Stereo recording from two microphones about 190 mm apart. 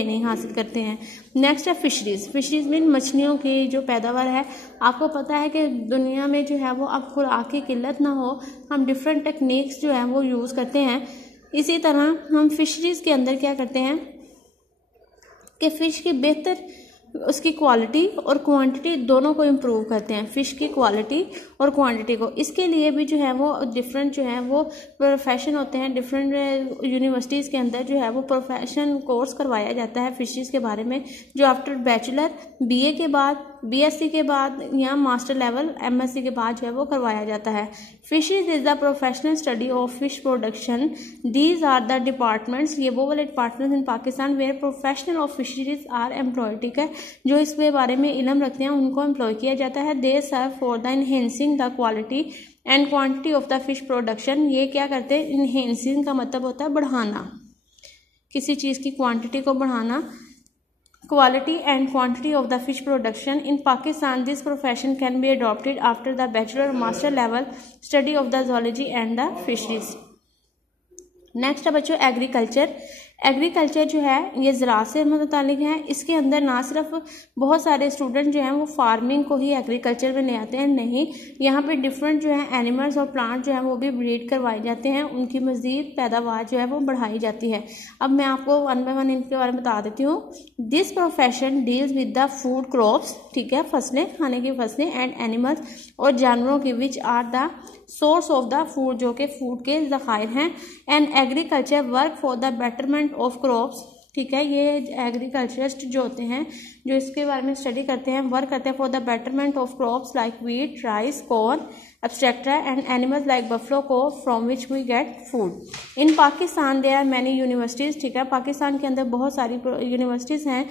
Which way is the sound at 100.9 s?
15° left (ahead or behind).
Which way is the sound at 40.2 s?
10° left (ahead or behind).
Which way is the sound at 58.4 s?
10° left (ahead or behind).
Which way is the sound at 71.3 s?
10° left (ahead or behind).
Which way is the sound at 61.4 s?
15° left (ahead or behind).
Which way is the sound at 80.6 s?
15° left (ahead or behind).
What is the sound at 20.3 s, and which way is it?
Speech, 15° left (ahead or behind).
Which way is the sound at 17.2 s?
15° left (ahead or behind).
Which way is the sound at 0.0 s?
15° left (ahead or behind).